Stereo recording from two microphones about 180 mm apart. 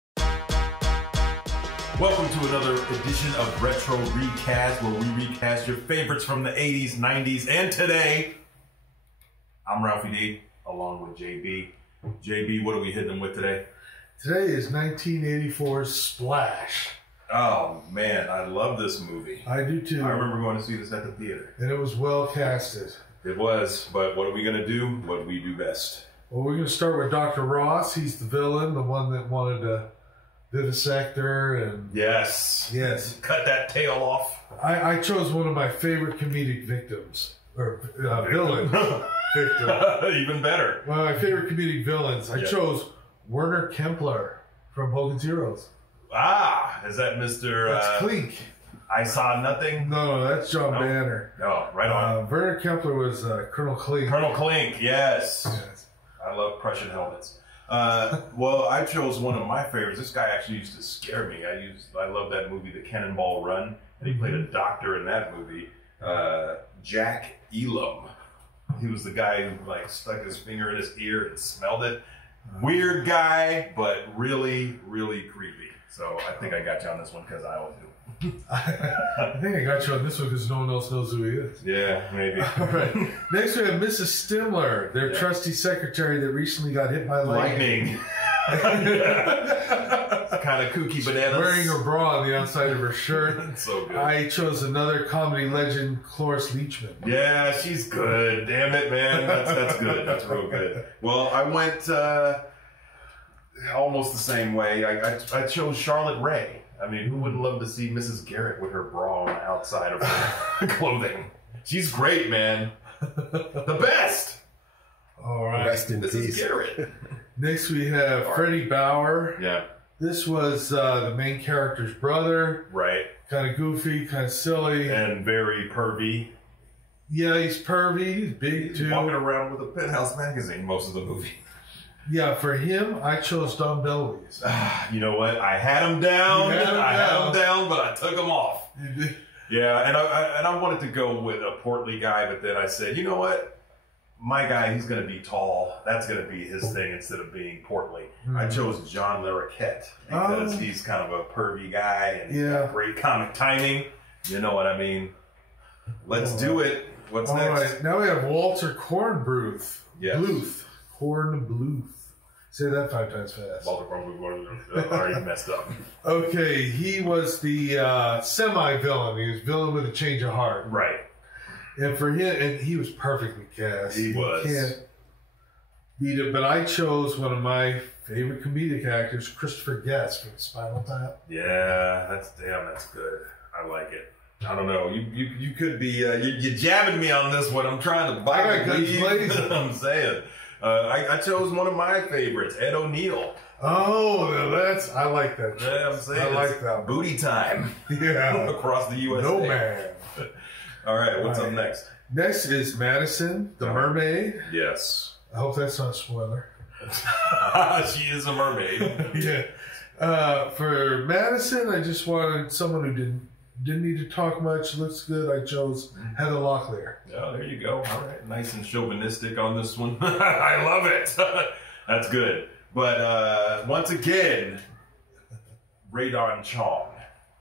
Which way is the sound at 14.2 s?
15° right (ahead or behind).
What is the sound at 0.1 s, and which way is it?
Music, centre (ahead or behind).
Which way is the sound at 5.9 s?
15° left (ahead or behind).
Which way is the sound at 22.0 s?
10° right (ahead or behind).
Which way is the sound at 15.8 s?
15° right (ahead or behind).